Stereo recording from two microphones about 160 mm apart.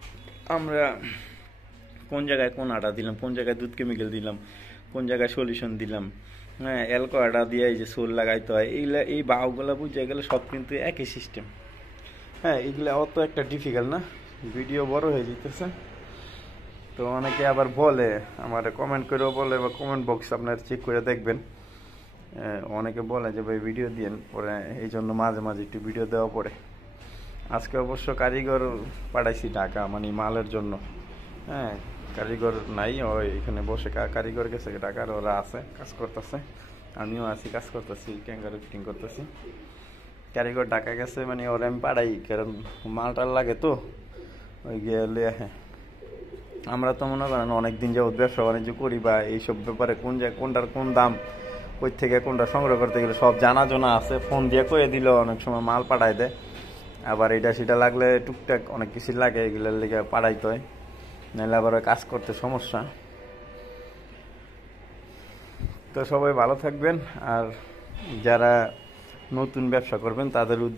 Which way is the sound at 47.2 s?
15° left (ahead or behind).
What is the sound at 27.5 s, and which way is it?
A man's voice, 10° left (ahead or behind).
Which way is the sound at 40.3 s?
10° left (ahead or behind).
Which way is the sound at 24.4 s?
10° left (ahead or behind).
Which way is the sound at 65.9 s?
10° left (ahead or behind).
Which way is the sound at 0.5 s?
10° left (ahead or behind).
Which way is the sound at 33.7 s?
10° left (ahead or behind).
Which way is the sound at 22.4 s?
5° left (ahead or behind).